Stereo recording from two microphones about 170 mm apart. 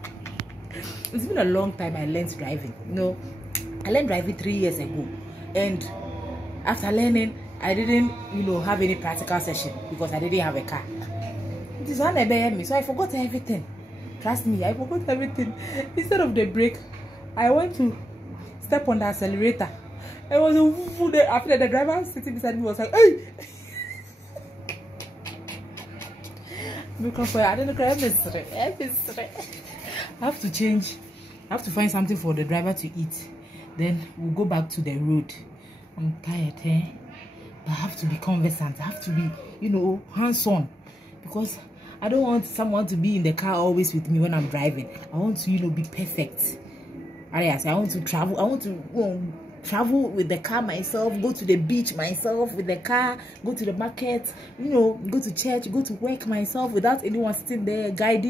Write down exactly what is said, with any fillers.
It's been a long time I learned driving. You know, I learned driving three years ago, and after learning, I didn't, you know, have any practical session because I didn't have a car. This one never me, so I forgot everything. Trust me, I forgot everything. Instead of the brake, I went to step on the accelerator. I was a after the driver sitting beside me was like, hey. Because I didn't cry. I have to change. I have to find something for the driver to eat. Then we'll go back to the road. I'm tired, eh? But I have to be conversant. I have to be, you know, hands-on. Because I don't want someone to be in the car always with me when I'm driving. I want to, you know, be perfect. I want to travel. I want to um, travel with the car myself. Go to the beach myself with the car. Go to the market. You know, go to church. Go to work myself without anyone sitting there guiding.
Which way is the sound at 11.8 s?
20° left (ahead or behind).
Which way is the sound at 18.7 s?
15° left (ahead or behind).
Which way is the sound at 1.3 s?
10° left (ahead or behind).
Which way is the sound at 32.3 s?
20° left (ahead or behind).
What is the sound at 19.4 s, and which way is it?
A woman's voice, 20° left (ahead or behind).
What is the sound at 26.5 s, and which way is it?
A woman's voice, 20° left (ahead or behind).